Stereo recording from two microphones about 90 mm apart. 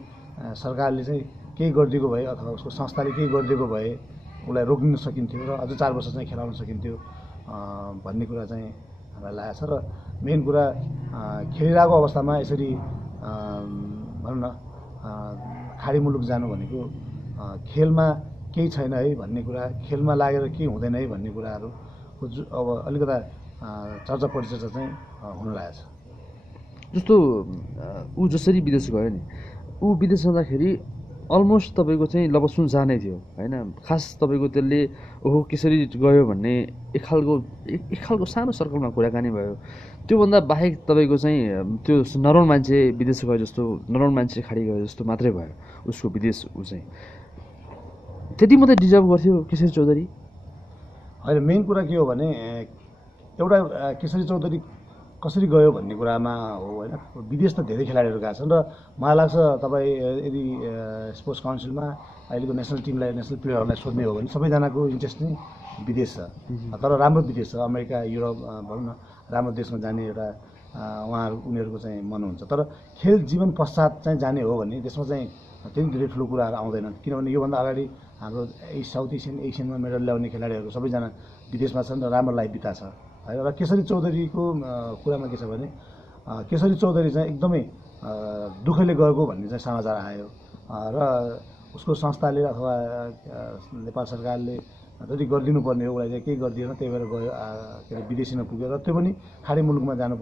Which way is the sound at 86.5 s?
30° right (ahead or behind).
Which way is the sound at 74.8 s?
30° right (ahead or behind).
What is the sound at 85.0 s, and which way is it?
A man's voice, 25° right (ahead or behind).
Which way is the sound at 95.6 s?
15° right (ahead or behind).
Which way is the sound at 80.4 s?
30° right (ahead or behind).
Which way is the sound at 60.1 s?
15° right (ahead or behind).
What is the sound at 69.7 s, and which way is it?
Speech, 30° right (ahead or behind).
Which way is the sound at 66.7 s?
30° right (ahead or behind).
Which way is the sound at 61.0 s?
15° right (ahead or behind).